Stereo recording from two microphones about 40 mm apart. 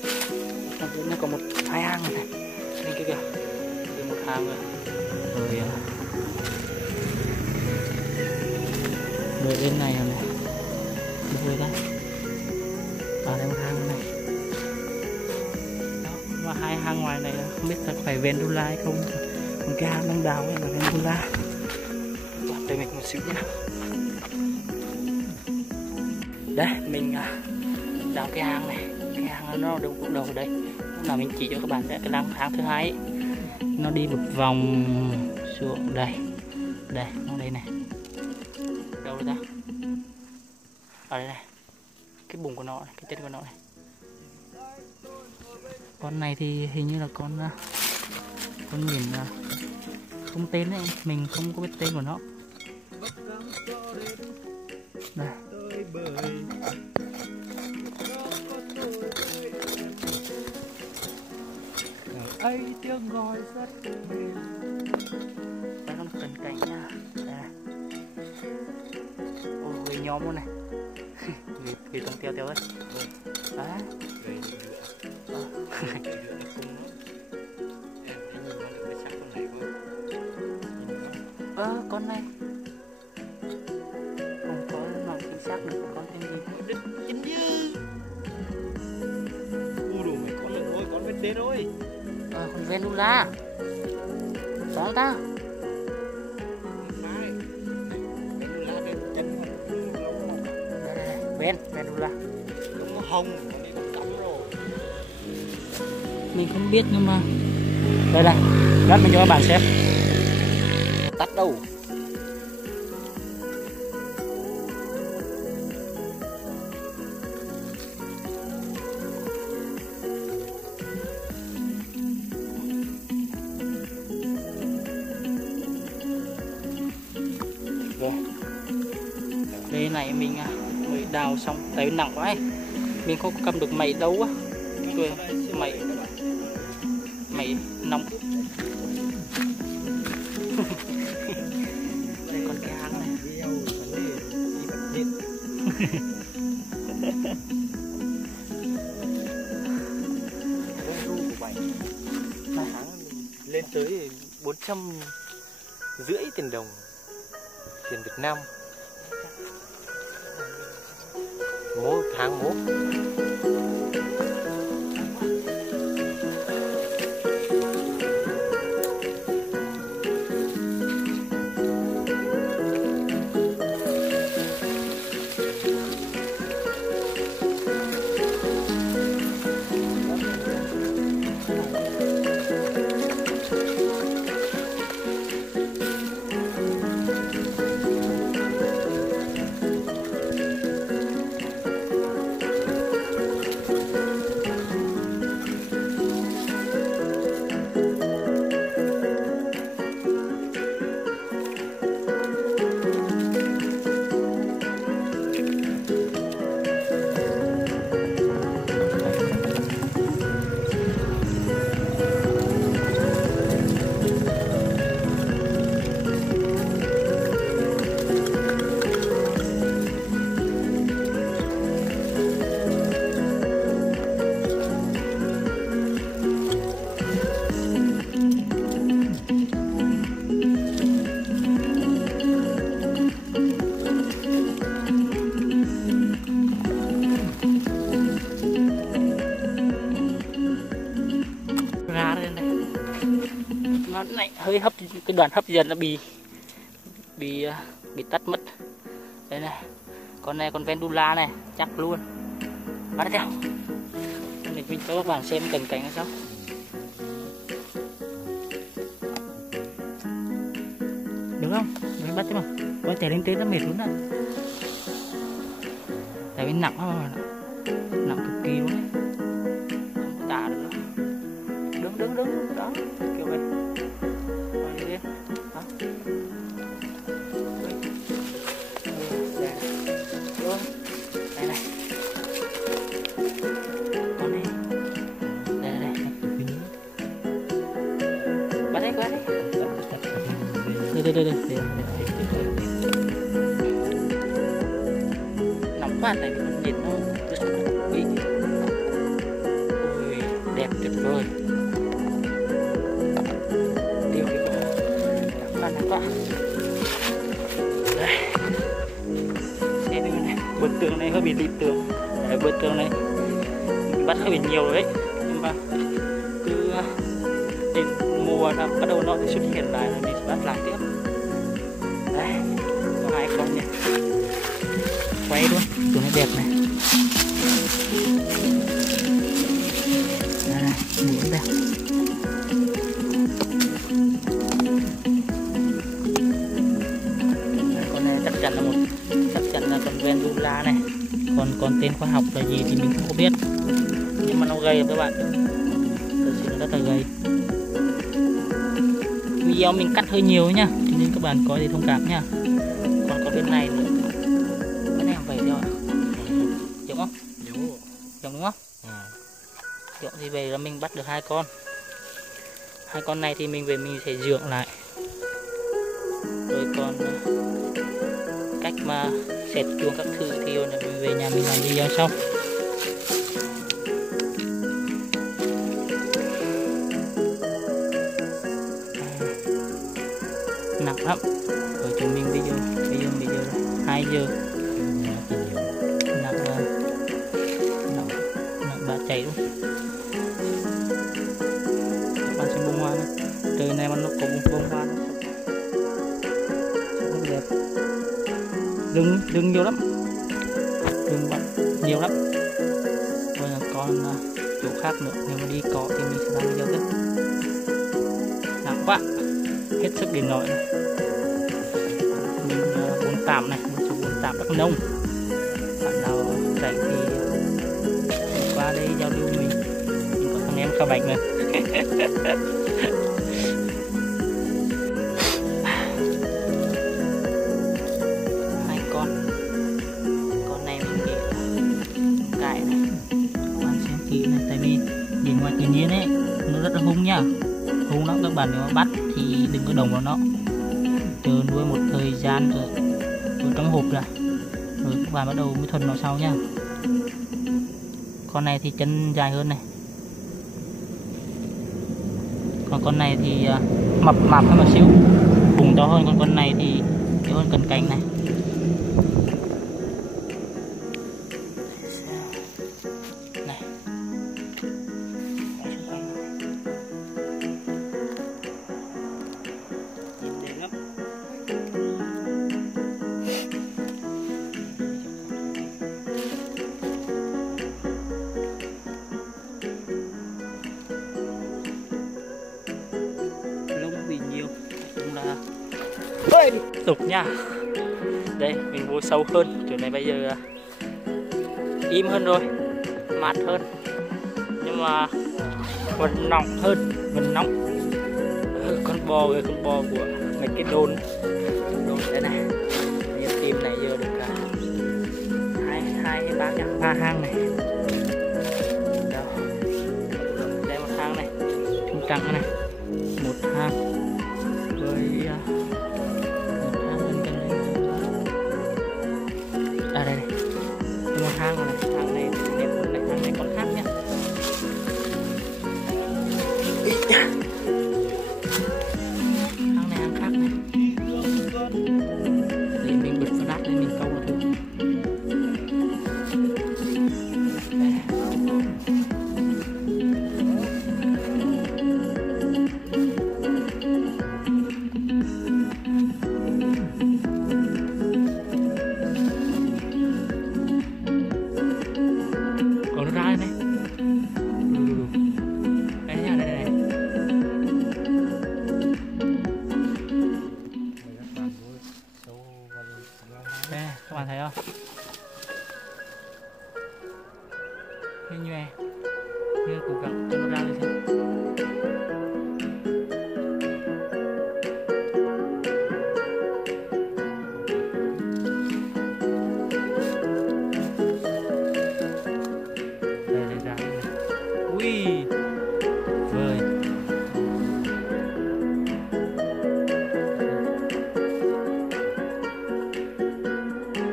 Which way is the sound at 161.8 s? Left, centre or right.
Centre.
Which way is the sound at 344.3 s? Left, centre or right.
Centre.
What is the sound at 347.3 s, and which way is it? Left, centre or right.
Music, centre.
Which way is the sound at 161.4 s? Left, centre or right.
Centre.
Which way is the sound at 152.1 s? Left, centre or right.
Centre.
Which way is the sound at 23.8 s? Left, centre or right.
Centre.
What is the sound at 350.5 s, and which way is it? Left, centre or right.
Speech, centre.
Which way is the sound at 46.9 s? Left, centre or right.
Right.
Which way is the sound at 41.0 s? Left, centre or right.
Right.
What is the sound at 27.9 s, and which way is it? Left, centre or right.
Music, centre.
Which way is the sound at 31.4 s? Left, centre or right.
Left.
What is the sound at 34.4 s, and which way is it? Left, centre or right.
Music, left.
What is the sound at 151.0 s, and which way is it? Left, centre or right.
Cricket, centre.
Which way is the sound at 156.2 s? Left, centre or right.
Right.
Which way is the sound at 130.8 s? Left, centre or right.
Centre.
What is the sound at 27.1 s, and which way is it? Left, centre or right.
Speech, left.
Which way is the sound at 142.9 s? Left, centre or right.
Centre.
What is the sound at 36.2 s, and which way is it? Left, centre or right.
Music, centre.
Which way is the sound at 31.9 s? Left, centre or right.
Left.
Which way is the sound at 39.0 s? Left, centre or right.
Centre.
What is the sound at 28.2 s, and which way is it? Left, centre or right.
Speech, centre.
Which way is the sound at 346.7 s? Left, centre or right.
Centre.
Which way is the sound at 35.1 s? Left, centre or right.
Centre.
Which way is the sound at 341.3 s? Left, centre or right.
Centre.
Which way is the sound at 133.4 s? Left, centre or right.
Centre.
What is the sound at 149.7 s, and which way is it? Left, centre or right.
Music, centre.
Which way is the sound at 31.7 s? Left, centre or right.
Left.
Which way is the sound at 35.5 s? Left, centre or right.
Left.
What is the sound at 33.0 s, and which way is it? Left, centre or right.
Music, centre.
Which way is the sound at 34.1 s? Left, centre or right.
Centre.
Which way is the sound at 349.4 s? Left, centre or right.
Right.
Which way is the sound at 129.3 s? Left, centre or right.
Centre.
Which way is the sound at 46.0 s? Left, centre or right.
Right.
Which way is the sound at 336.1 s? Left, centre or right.
Centre.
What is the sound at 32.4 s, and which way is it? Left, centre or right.
Music, left.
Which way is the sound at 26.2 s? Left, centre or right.
Left.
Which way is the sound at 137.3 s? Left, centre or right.
Centre.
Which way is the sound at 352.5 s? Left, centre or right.
Centre.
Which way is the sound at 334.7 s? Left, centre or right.
Centre.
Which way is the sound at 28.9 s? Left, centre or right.
Centre.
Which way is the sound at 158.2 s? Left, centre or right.
Left.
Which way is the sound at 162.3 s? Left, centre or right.
Centre.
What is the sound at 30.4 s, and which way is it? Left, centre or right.
Music, centre.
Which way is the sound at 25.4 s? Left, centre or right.
Centre.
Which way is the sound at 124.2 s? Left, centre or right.
Centre.